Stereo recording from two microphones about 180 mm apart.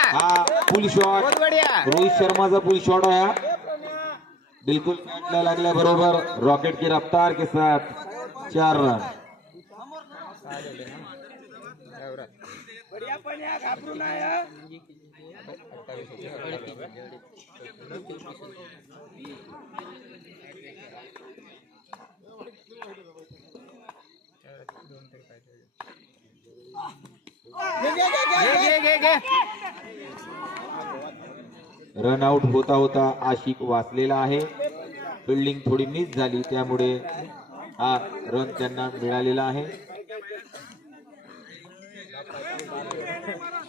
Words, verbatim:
हा full shot Rohit शर्माचा full shot आया बिल्कुल बैटला लागल्या बरोबर रॉकेट की रफ्तार के साथ चार रन बढ़िया पन्या घाबरू ना या रन आउट होता होता आशिक वाचलेला आहे फिल्डिंग थोडी मिस झाली त्यामुळे हा रन त्यांना मिळालेला आहे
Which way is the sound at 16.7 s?
40° left (ahead or behind).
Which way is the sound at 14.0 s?
55° left (ahead or behind).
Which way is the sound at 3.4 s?
55° left (ahead or behind).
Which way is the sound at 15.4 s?
25° left (ahead or behind).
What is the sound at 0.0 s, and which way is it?
Speech, 20° left (ahead or behind).